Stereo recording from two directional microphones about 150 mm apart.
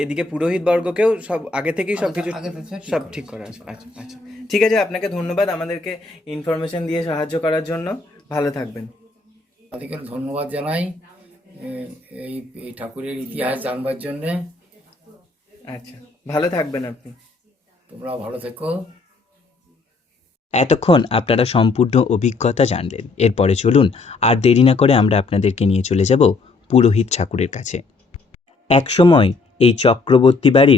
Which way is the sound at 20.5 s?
45° left (ahead or behind).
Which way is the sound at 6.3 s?
30° left (ahead or behind).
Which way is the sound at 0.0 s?
5° right (ahead or behind).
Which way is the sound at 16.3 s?
30° left (ahead or behind).